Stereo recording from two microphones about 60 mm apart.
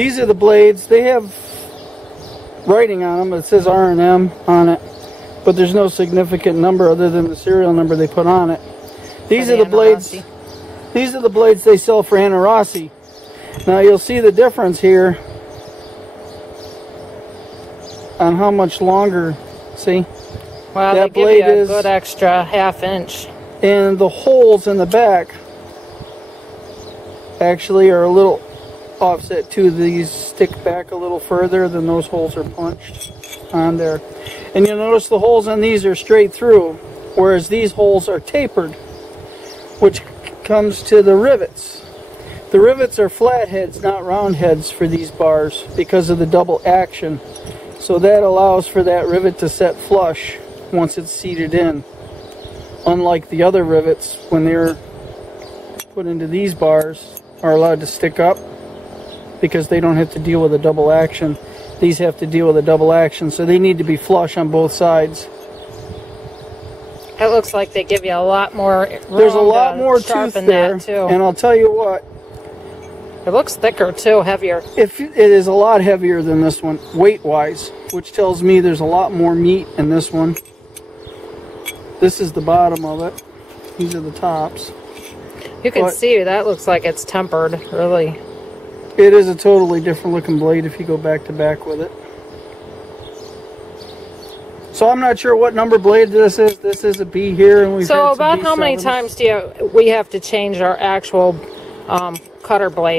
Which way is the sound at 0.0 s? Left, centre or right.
Centre.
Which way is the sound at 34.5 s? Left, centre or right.
Centre.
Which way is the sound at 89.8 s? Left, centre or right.
Centre.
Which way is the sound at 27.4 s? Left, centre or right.
Centre.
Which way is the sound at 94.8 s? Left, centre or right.
Centre.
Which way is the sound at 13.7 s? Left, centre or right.
Right.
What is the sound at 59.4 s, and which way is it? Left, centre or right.
Speech, right.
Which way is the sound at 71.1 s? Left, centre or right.
Centre.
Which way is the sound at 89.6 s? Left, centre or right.
Centre.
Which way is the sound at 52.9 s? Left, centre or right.
Centre.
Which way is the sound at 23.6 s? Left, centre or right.
Right.